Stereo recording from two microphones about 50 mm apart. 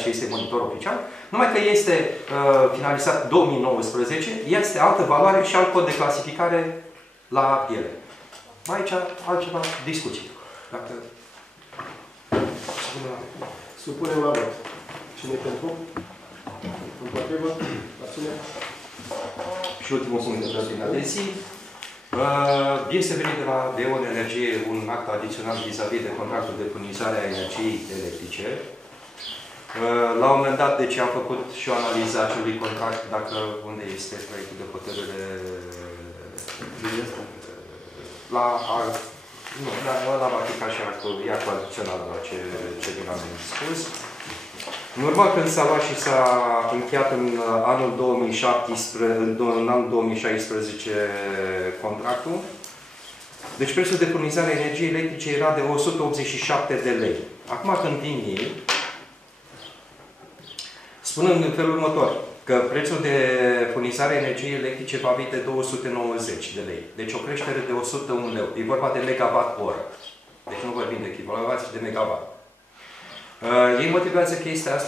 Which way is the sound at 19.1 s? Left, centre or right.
Centre.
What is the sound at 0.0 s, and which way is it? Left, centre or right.
Speech, centre.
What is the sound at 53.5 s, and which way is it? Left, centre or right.
Speech, centre.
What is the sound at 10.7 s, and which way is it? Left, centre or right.
Speech, centre.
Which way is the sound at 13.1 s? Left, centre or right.
Centre.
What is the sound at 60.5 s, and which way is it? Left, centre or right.
Speech, centre.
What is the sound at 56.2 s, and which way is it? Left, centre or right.
Speech, centre.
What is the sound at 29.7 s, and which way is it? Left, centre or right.
Speech, centre.